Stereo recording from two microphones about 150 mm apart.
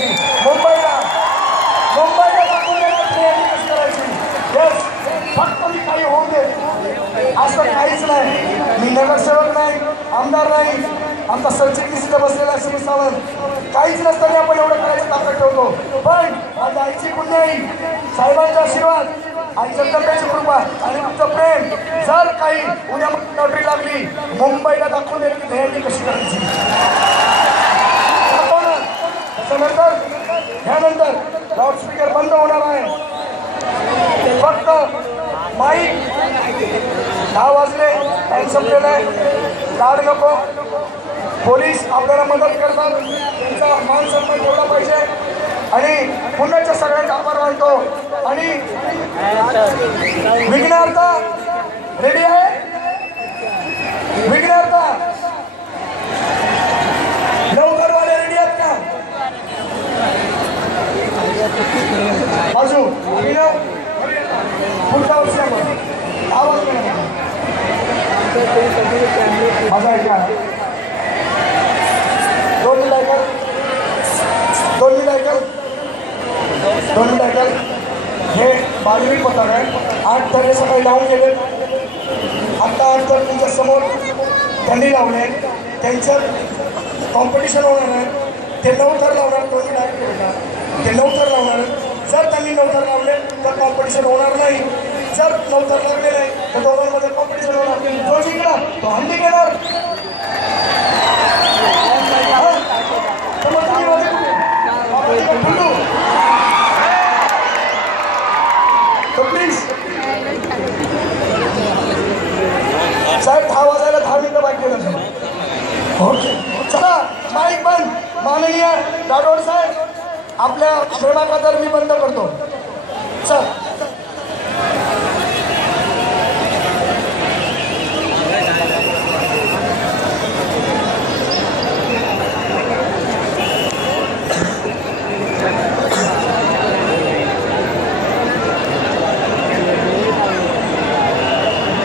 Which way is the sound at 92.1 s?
60° left (ahead or behind).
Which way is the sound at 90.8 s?
60° left (ahead or behind).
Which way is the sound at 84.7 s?
55° left (ahead or behind).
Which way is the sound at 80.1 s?
35° left (ahead or behind).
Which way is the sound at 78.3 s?
35° left (ahead or behind).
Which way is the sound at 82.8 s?
50° left (ahead or behind).